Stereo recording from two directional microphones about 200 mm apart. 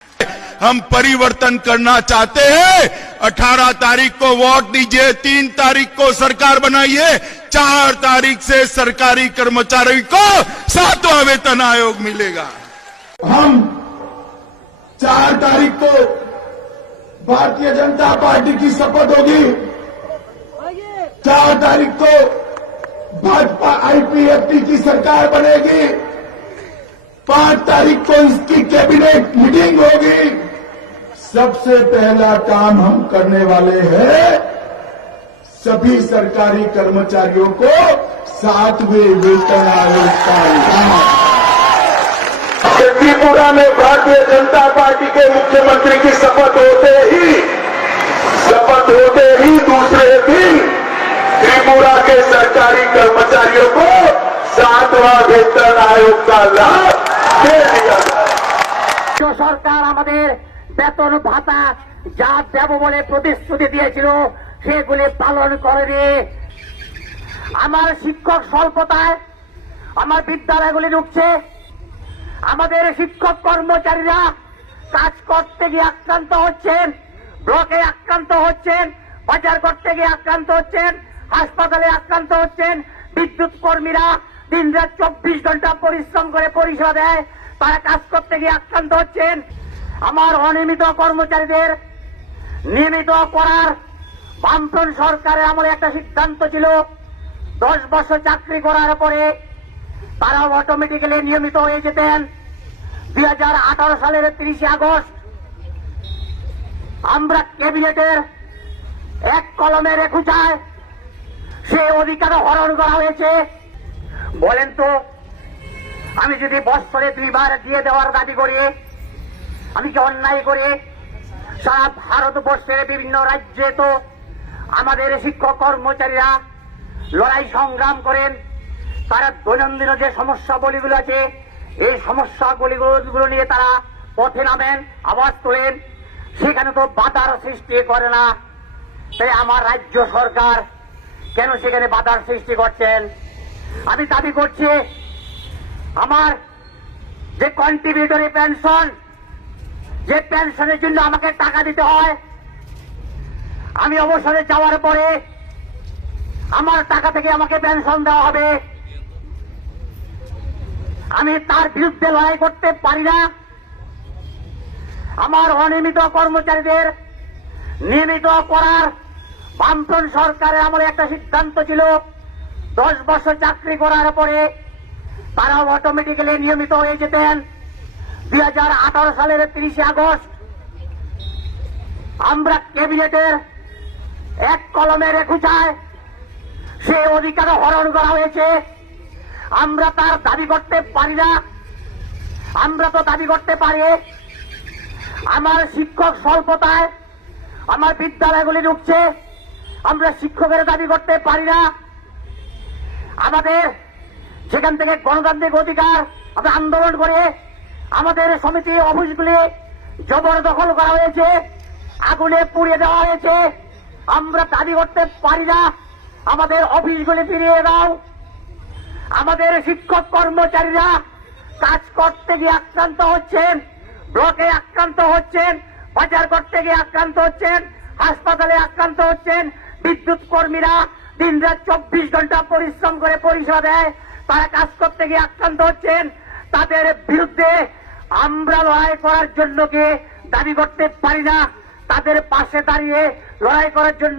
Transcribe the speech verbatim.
हम परिवर्तन करना चाहते हैं। अठारह तारीख को वोट दीजिए, तीन तारीख को सरकार बनाइए, चार तारीख से सरकारी कर्मचारी को सातवां वेतन आयोग मिलेगा। हम चार तारीख को भारतीय जनता पार्टी की शपथ होगी। चार तारीख को भाजपा आईपीएफटी की सरकार बनेगी। पांच तारीख को इसकी कैबिनेट मीटिंग होगी। सबसे पहला काम हम करने वाले हैं, सभी सरकारी कर्मचारियों को सातवें वेतन आयोग का लाभ। त्रिपुरा में भारतीय जनता पार्टी के मुख्यमंत्री की शपथ होते ही शपथ होते ही दूसरे दिन त्रिपुरा के सरकारी कर्मचारियों को सातवां वेतन आयोग का लाभ दे दिया। जो सरकार हमारे বেতন ভাতা যা দেব বলে প্রতিশ্রুতি দিয়েছিল সেগুলি পালন করেনি। আমার শিক্ষক স্বল্পতায় আমার বিদ্যালয়গুলি ঢুকছে, আমাদের শিক্ষক কর্মচারীরা কাজ করতে গিয়ে আক্রান্ত হচ্ছেন, ব্লকে আক্রান্ত হচ্ছেন, বাজার করতে গিয়ে আক্রান্ত হচ্ছেন, হাসপাতালে আক্রান্ত হচ্ছেন। বিদ্যুৎ কর্মীরা দিন রাত চব্বিশ ঘন্টা পরিশ্রম করে পরিষেবা দেয়, তারা কাজ করতে গিয়ে আক্রান্ত হচ্ছেন। আমার অনিয়মিত কর্মচারীদের নিয়মিত করার বামফ্রন্ট সরকারের আমলে একটা সিদ্ধান্ত ছিল, দশ বছর চাকরি করার পরে তারা অটোমেটিক্যালি নিয়মিত হয়ে যেতেন। দুই হাজার আঠারো সালের তিরিশে আগস্ট আমরা ক্যাবিনেটের এক কলমের একুচায় সে অধিকার হরণ করা হয়েছে। বলেন তো, আমি যদি বছরে দুইবার দিয়ে দেওয়ার দাবি করি আমি কি অন্যায় করে? সারা ভারতবর্ষের বিভিন্ন রাজ্যে তো আমাদের শিক্ষক কর্মচারীরা লড়াই সংগ্রাম করেন, তারা দৈনন্দিন যে সমস্যাবলীগুলো আছে এই সমস্যাগুলিগুলো নিয়ে তারা পথে নামেন, আওয়াজ তোলেন, সেখানে তো বাধার সৃষ্টি করে না। তাই আমার রাজ্য সরকার কেন সেখানে বাধার সৃষ্টি করছেন? আমি দাবি করছি আমার যে কন্ট্রিবিউটরি পেনশন, যে পেনশনের জন্য আমাকে টাকা দিতে হয়, আমি অবসরে যাওয়ার পরে আমার টাকা থেকে আমাকে পেনশন দেওয়া হবে। আমি তার বিরুদ্ধে লড়াই করতে পারি না। আমার অনিয়মিত কর্মচারীদের নিয়মিত করার বামফ্রন্ট সরকারের আমলে একটা সিদ্ধান্ত ছিল, দশ বছর চাকরি করার পরে তারা অটোমেটিক্যালি নিয়মিত হয়ে যেতেন। দুই হাজার আঠারো সালের তিরিশে আগস্ট আমরা ক্যাবিনেটের এক কলমের একুচায় সে অধিকার হরণ করা হয়েছে। আমরা তার দাবি করতে পারি না। আমরা তো দাবি করতে পারি আমার শিক্ষক স্বল্পতায় আমার বিদ্যালয়গুলি ঢুকছে, আমরা শিক্ষকের দাবি করতে পারি না। আমাদের সেখান থেকে গণতান্ত্রিক অধিকার আমরা আন্দোলন করে আমাদের সমিতি অফিসগুলি জবরদখল করা হয়েছে, আগুনে পুড়িয়ে দেওয়া হয়েছে। আমরা দাবি করতে পারি না আমাদের অফিসগুলি ফিরিয়ে দাও। আমাদের শিক্ষক কর্মচারীরা কাজ করতে গিয়ে আক্রান্ত হচ্ছেন, ব্লকে আক্রান্ত হচ্ছেন, বাজার করতে গিয়ে আক্রান্ত হচ্ছেন, হাসপাতালে আক্রান্ত হচ্ছেন। বিদ্যুৎ কর্মীরা দিন রাত চব্বিশ ঘন্টা পরিশ্রম করে পরিষেবা দেয়, তারা কাজ করতে গিয়ে আক্রান্ত হচ্ছেন। তাদের বিরুদ্ধে আমরা লড়াই করার জন্য কে দাবি করতে পারি না, তাদের পাশে দাঁড়িয়ে লড়াই করার জন্য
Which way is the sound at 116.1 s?
20° right (ahead or behind).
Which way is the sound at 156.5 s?
25° right (ahead or behind).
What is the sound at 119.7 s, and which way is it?
A man's voice, 20° right (ahead or behind).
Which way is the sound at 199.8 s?
25° right (ahead or behind).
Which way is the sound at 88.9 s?
20° right (ahead or behind).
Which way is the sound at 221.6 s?
25° right (ahead or behind).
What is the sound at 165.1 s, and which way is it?
A man's voice, 25° right (ahead or behind).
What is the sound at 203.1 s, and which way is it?
A man's voice, 25° right (ahead or behind).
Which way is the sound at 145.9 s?
20° right (ahead or behind).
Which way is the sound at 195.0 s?
25° right (ahead or behind).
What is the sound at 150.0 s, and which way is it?
A man's voice, 25° right (ahead or behind).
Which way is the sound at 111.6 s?
20° right (ahead or behind).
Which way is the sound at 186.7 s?
20° right (ahead or behind).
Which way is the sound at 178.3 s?
20° right (ahead or behind).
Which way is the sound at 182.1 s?
25° right (ahead or behind).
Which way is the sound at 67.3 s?
20° right (ahead or behind).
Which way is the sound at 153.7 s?
20° right (ahead or behind).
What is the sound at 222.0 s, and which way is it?
A man's voice, 25° right (ahead or behind).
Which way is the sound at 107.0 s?
20° right (ahead or behind).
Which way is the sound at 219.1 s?
25° right (ahead or behind).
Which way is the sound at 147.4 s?
20° right (ahead or behind).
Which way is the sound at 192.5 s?
20° right (ahead or behind).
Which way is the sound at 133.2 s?
20° right (ahead or behind).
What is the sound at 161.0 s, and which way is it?
A man's voice, 25° right (ahead or behind).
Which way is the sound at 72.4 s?
25° right (ahead or behind).